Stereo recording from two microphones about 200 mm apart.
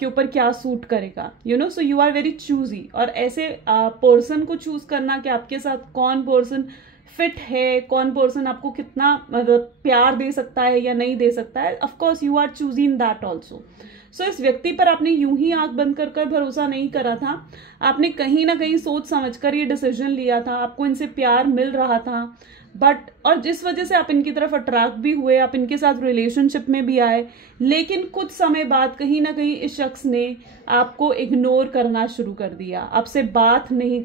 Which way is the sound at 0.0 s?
50° right (ahead or behind).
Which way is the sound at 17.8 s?
50° right (ahead or behind).